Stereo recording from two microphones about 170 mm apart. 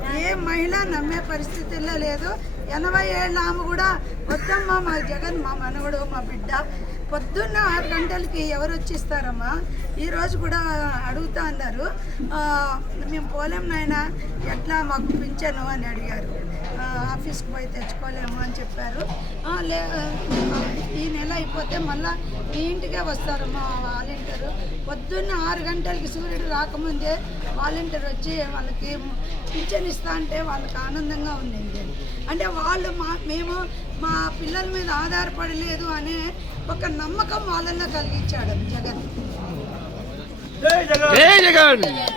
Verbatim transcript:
ఏ మహిళ నమ్మే పరిస్థితుల్లో లేదు. ఎనభై ఏళ్ళ ఆమె కూడా వద్దమ్మా మా జగన్ మా మనవడు మా బిడ్డ పొద్దున్న ఆరు గంటలకి ఎవరు వచ్చిస్తారమ్మా ఈరోజు కూడా అడుగుతా అన్నారు. మేము పోలేం నాయన ఎట్లా మాకు పింఛను అని అడిగారు. ఆఫీస్కి పోయి తెచ్చుకోలేము అని చెప్పారు. లే ఈ నెల అయిపోతే మళ్ళీ మీ ఇంటికే వస్తారమ్మా వాలంటీరు. పొద్దున్న ఆరు గంటలకి సూర్యుడు రాకముందే వాలంటీర్ వచ్చి వాళ్ళకి పింఛన్ ఇస్తా అంటే వాళ్ళకి ఆనందంగా ఉండింది. అంటే వాళ్ళు మా మేము మా పిల్లల మీద ఆధారపడలేదు అనే ఒక నమ్మకం వాళ్ళల్లో కలిగించాడు జగన్. జై జగన్.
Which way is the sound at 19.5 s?
30° left (ahead or behind).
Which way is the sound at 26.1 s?
5° left (ahead or behind).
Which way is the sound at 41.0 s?
5° right (ahead or behind).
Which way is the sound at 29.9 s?
10° left (ahead or behind).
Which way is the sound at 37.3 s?
40° left (ahead or behind).